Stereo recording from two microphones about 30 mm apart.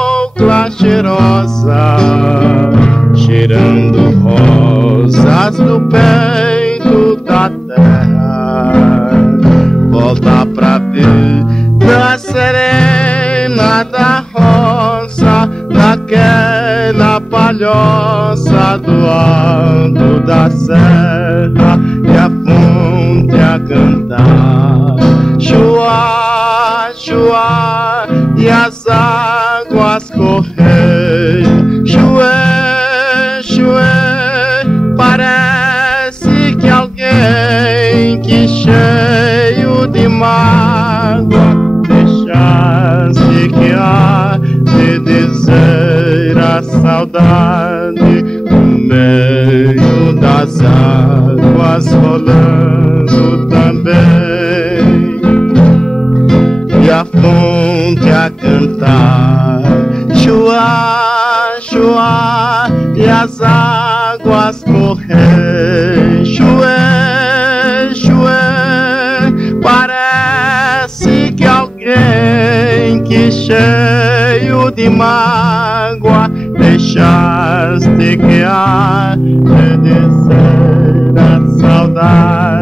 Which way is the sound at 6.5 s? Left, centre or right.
Left.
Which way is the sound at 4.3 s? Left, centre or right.
Left.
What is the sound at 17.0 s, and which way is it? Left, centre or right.
Music, left.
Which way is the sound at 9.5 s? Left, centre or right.
Centre.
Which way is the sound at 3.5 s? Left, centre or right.
Centre.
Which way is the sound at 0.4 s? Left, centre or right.
Left.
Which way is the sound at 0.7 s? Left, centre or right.
Centre.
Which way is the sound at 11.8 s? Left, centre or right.
Centre.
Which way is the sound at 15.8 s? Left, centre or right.
Centre.